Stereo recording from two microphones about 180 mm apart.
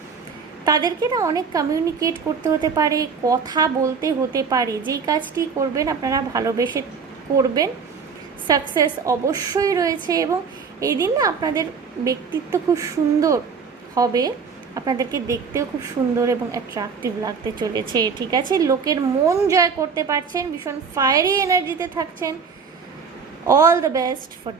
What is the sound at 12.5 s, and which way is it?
A woman's voice, 20° right (ahead or behind).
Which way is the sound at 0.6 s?
20° right (ahead or behind).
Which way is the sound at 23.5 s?
20° right (ahead or behind).